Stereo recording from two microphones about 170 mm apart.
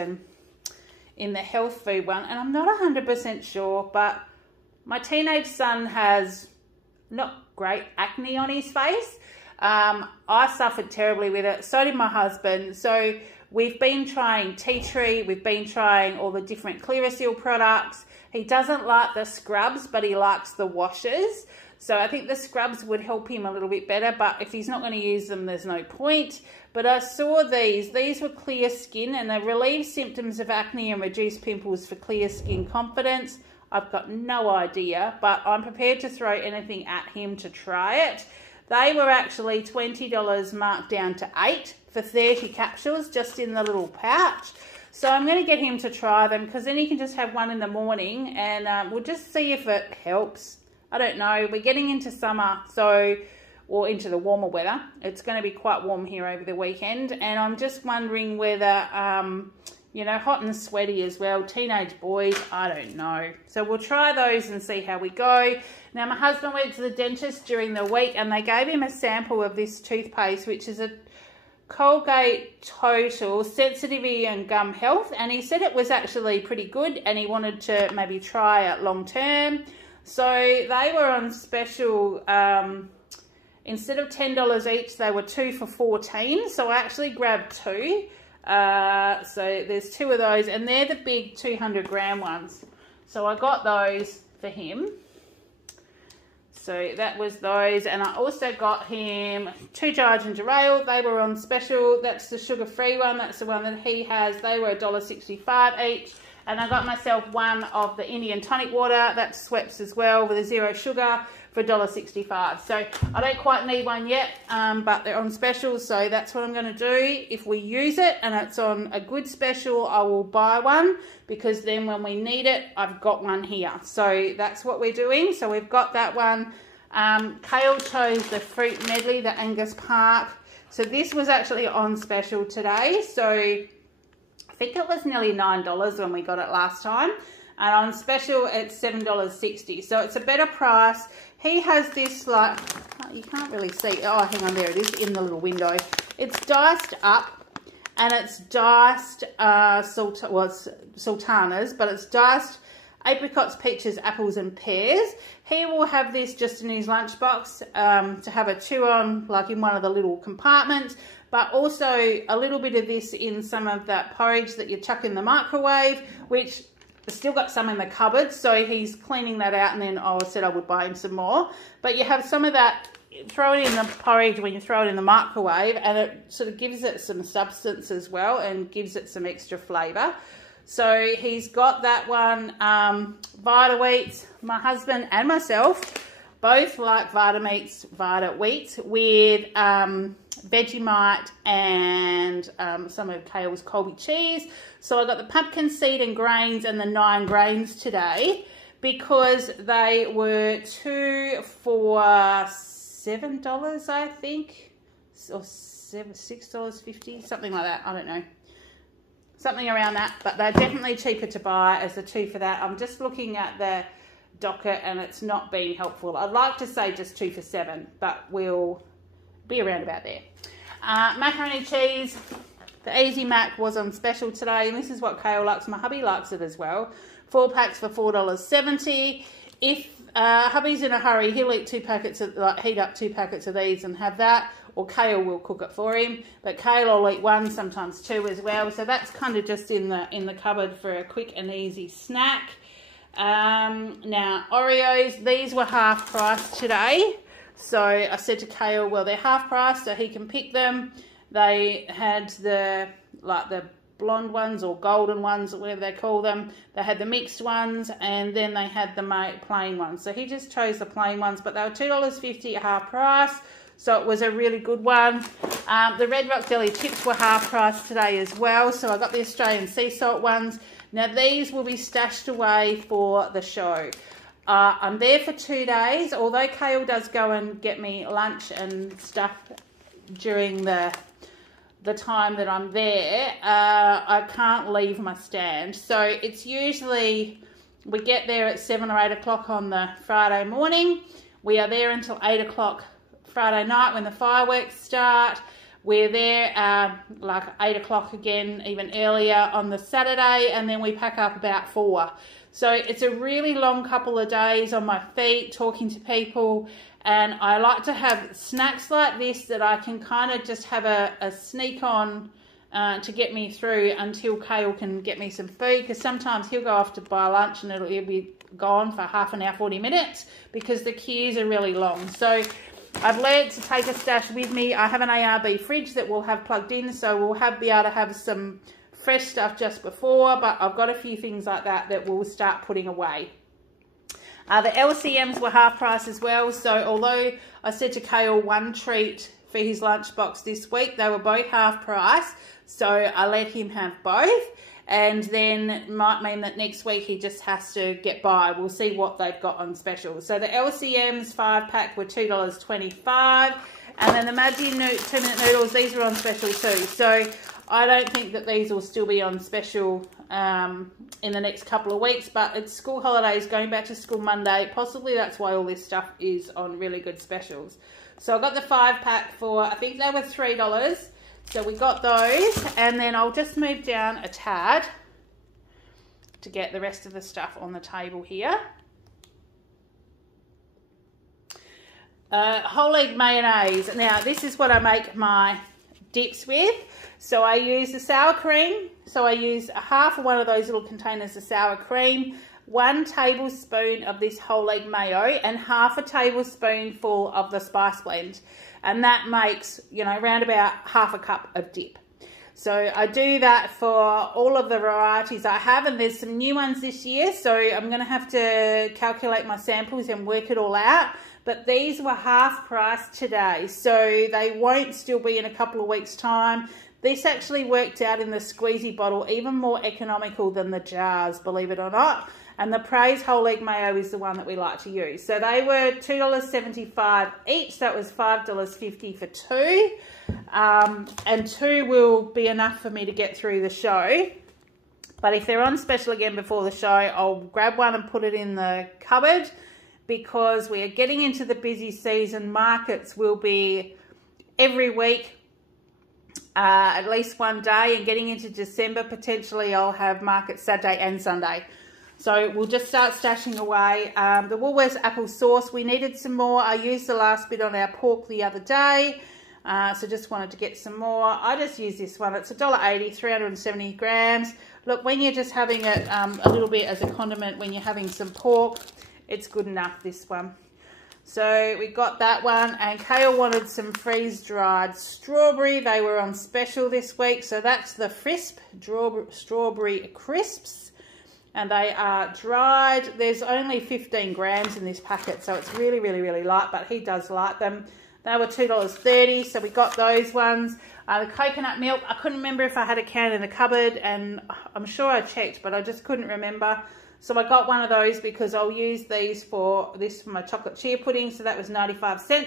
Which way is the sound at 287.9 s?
25° right (ahead or behind).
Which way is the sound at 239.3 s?
10° right (ahead or behind).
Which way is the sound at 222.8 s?
20° right (ahead or behind).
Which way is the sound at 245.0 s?
5° right (ahead or behind).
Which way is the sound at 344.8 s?
20° right (ahead or behind).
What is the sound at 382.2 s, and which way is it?
A woman's voice, 20° right (ahead or behind).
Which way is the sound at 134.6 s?
15° right (ahead or behind).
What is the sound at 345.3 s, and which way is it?
Speech, 20° right (ahead or behind).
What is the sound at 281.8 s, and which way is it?
Speech, 25° right (ahead or behind).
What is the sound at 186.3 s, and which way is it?
Speech, 20° right (ahead or behind).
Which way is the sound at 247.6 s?
15° right (ahead or behind).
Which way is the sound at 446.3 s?
15° right (ahead or behind).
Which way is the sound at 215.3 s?
20° right (ahead or behind).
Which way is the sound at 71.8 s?
20° right (ahead or behind).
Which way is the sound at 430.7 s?
20° right (ahead or behind).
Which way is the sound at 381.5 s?
10° right (ahead or behind).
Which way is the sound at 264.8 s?
Centre (ahead or behind).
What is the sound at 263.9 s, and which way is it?
Speech, 20° right (ahead or behind).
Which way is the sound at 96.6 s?
10° right (ahead or behind).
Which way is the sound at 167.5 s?
20° right (ahead or behind).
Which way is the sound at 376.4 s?
Centre (ahead or behind).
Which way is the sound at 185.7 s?
5° left (ahead or behind).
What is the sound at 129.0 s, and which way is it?
Speech, 20° right (ahead or behind).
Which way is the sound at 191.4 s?
25° right (ahead or behind).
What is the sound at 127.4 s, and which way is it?
Speech, centre (ahead or behind).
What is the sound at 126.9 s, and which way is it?
Speech, 10° right (ahead or behind).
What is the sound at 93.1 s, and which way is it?
Speech, centre (ahead or behind).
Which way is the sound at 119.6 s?
20° right (ahead or behind).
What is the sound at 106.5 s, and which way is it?
A woman's voice, centre (ahead or behind).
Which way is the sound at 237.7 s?
Centre (ahead or behind).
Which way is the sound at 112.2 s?
5° right (ahead or behind).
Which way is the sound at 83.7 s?
15° right (ahead or behind).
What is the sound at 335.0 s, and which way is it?
Speech, 15° right (ahead or behind).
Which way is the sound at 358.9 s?
20° right (ahead or behind).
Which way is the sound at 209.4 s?
20° right (ahead or behind).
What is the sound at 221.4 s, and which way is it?
A woman's voice, centre (ahead or behind).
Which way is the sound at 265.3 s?
10° left (ahead or behind).